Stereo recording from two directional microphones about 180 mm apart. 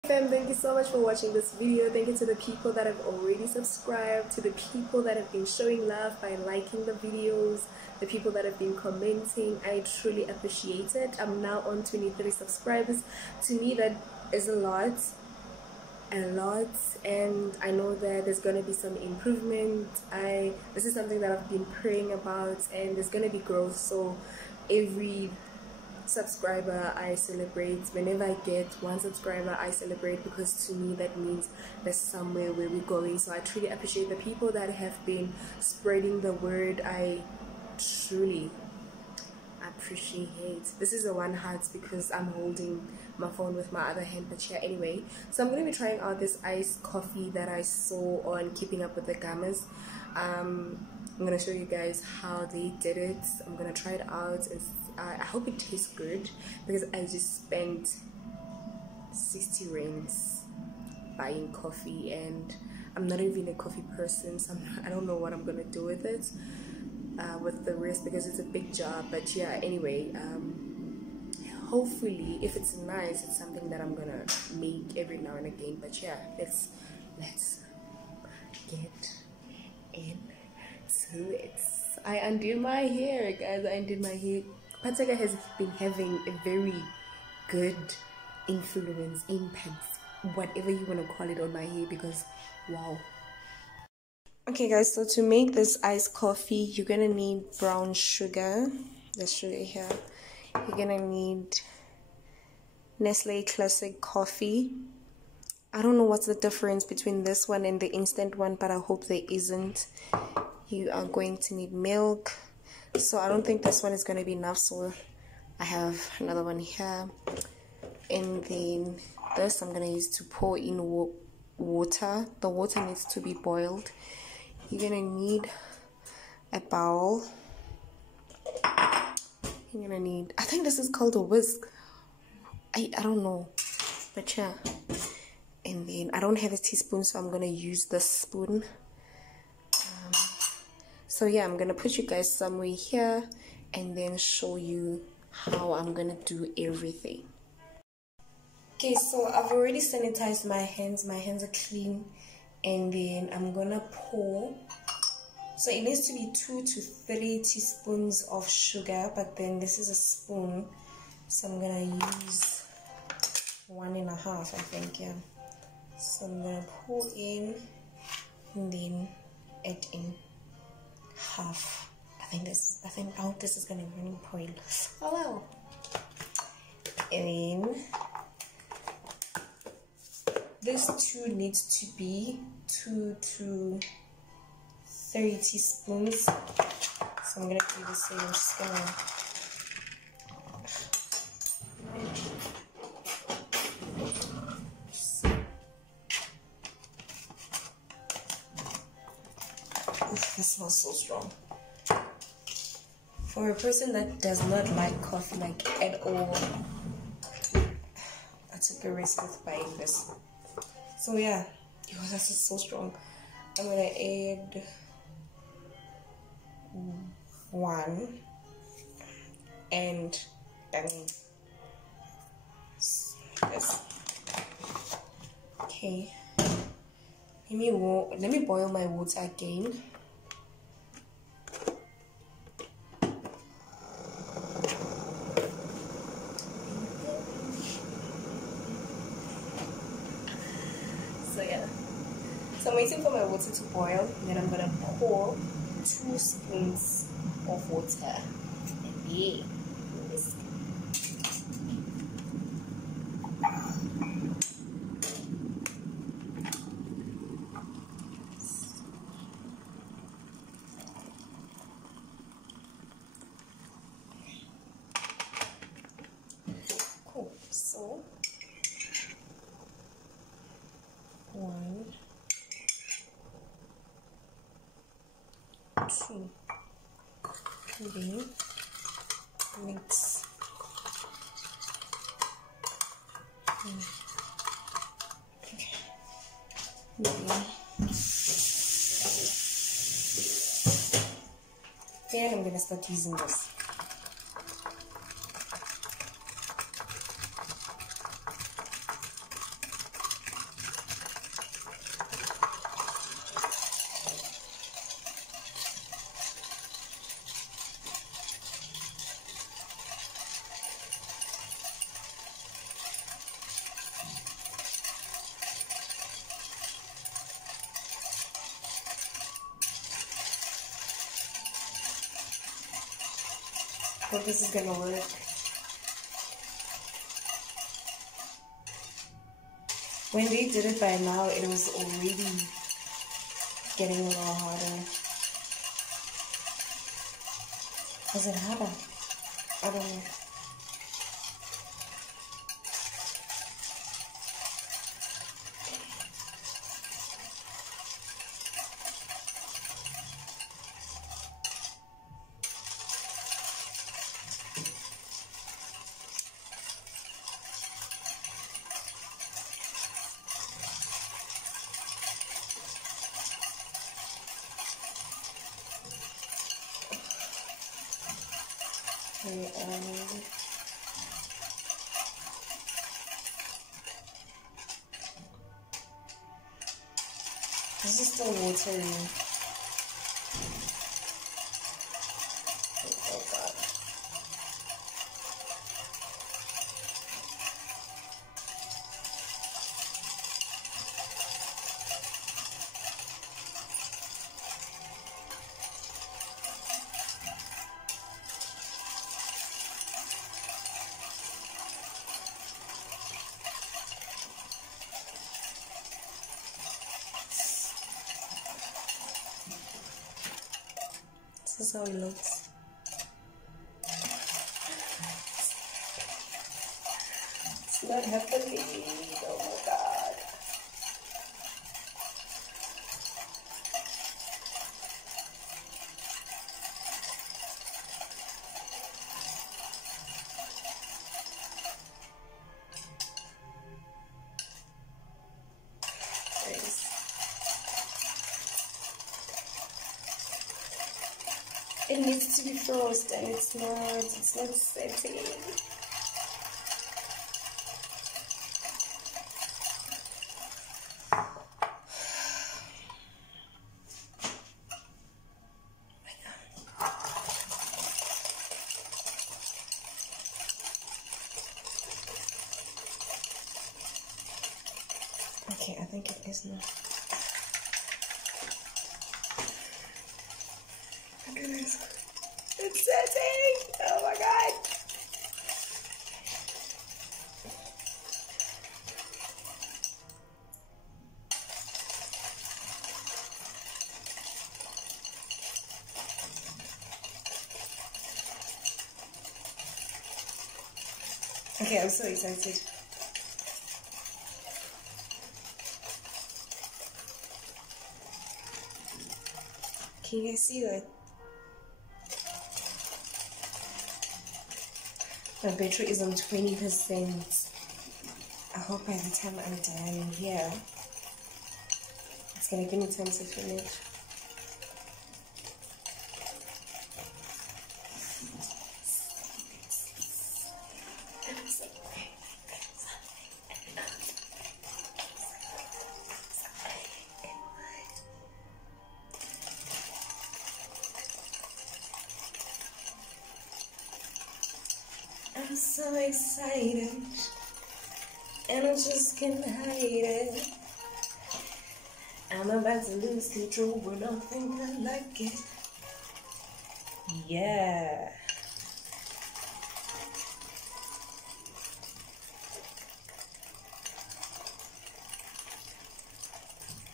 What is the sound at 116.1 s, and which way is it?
A woman's voice, 5° right (ahead or behind).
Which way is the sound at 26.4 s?
10° right (ahead or behind).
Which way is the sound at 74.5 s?
15° right (ahead or behind).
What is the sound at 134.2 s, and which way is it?
A woman's voice, 5° right (ahead or behind).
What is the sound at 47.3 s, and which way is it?
Speech, 15° right (ahead or behind).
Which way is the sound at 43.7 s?
15° right (ahead or behind).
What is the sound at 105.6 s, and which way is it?
Speech, 5° right (ahead or behind).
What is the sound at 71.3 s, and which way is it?
A woman's voice, 15° right (ahead or behind).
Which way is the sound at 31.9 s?
15° right (ahead or behind).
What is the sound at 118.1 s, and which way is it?
A woman's voice, 5° right (ahead or behind).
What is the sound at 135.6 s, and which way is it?
A woman's voice, centre (ahead or behind).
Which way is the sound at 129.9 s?
Centre (ahead or behind).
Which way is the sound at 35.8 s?
10° right (ahead or behind).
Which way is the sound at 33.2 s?
15° right (ahead or behind).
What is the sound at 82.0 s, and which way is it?
A woman's voice, 10° right (ahead or behind).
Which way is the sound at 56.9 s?
15° right (ahead or behind).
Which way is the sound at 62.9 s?
15° right (ahead or behind).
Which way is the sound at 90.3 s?
10° right (ahead or behind).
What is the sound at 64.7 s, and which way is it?
Speech, 15° right (ahead or behind).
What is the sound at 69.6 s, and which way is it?
Music, 15° right (ahead or behind).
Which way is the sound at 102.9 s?
Centre (ahead or behind).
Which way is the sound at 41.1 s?
15° right (ahead or behind).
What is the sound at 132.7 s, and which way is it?
A woman's voice, centre (ahead or behind).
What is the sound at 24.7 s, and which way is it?
A woman's voice, 15° right (ahead or behind).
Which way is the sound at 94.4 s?
Centre (ahead or behind).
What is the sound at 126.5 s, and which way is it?
A woman's voice, centre (ahead or behind).